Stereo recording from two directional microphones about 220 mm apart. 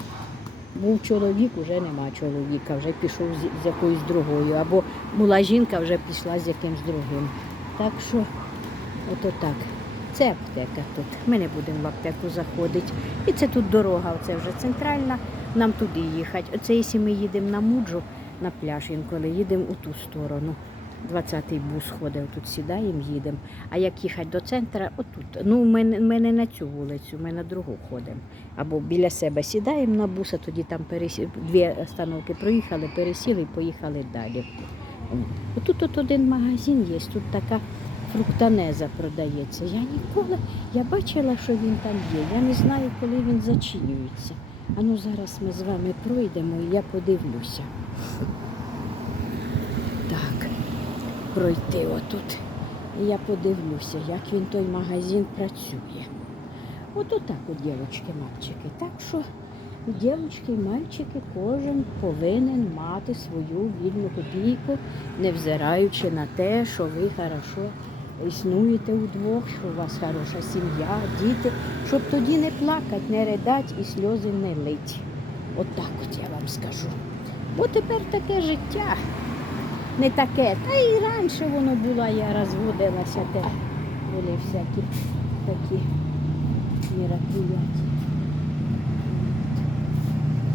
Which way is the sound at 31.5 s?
10° left (ahead or behind).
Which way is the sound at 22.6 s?
10° left (ahead or behind).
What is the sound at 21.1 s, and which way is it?
Speech, 10° left (ahead or behind).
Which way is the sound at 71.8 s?
15° left (ahead or behind).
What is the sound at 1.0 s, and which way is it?
Speech, 20° left (ahead or behind).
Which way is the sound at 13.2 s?
Centre (ahead or behind).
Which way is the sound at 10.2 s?
15° left (ahead or behind).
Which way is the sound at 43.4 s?
25° left (ahead or behind).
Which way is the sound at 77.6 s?
20° left (ahead or behind).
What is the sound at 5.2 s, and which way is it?
Speech, centre (ahead or behind).